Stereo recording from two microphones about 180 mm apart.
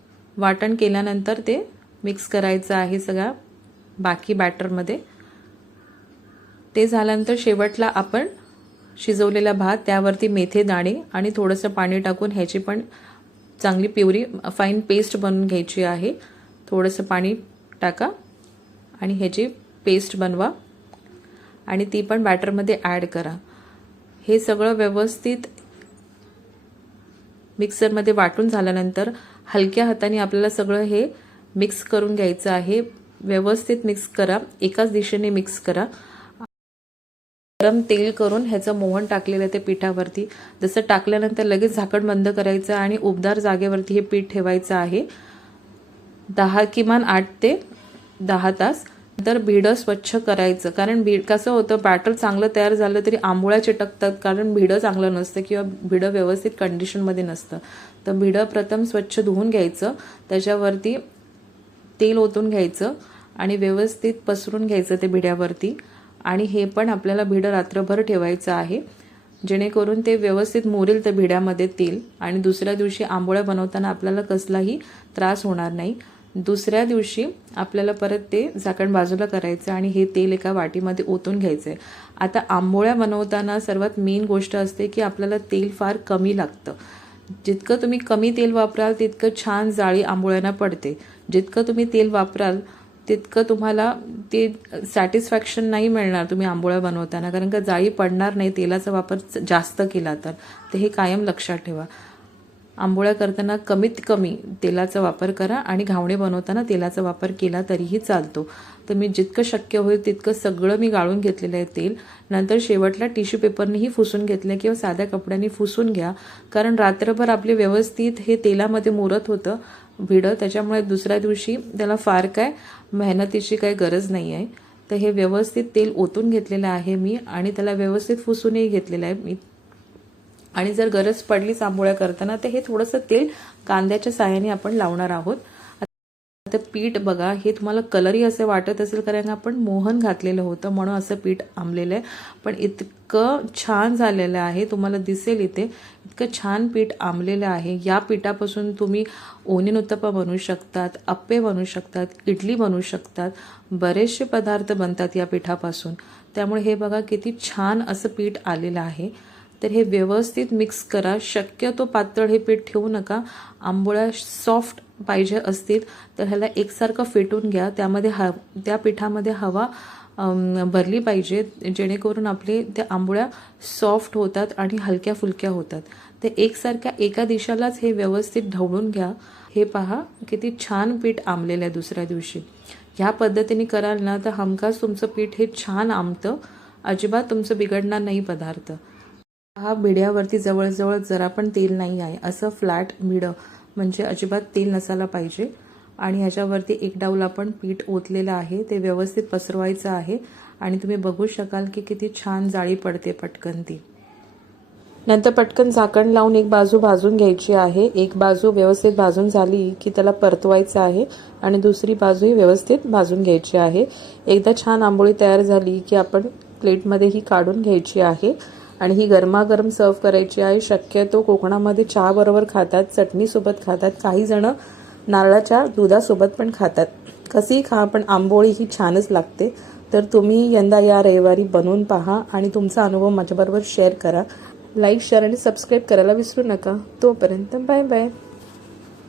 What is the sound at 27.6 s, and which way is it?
Speech, centre (ahead or behind).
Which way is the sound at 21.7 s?
Centre (ahead or behind).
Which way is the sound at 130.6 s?
Centre (ahead or behind).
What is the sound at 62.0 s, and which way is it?
A woman's voice, centre (ahead or behind).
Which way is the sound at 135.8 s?
5° right (ahead or behind).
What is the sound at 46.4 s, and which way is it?
Speech, centre (ahead or behind).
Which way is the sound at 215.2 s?
25° right (ahead or behind).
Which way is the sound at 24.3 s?
Centre (ahead or behind).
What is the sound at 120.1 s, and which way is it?
Speech, 5° left (ahead or behind).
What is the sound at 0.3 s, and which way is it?
A woman's voice, centre (ahead or behind).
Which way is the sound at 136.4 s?
5° right (ahead or behind).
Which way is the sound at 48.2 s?
5° right (ahead or behind).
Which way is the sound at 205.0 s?
25° right (ahead or behind).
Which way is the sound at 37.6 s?
Centre (ahead or behind).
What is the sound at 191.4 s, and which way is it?
Speech, 15° right (ahead or behind).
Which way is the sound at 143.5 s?
5° right (ahead or behind).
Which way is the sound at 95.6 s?
Centre (ahead or behind).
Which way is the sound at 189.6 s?
20° right (ahead or behind).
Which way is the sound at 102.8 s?
5° left (ahead or behind).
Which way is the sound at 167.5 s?
Centre (ahead or behind).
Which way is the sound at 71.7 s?
Centre (ahead or behind).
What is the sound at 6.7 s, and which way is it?
A woman's voice, centre (ahead or behind).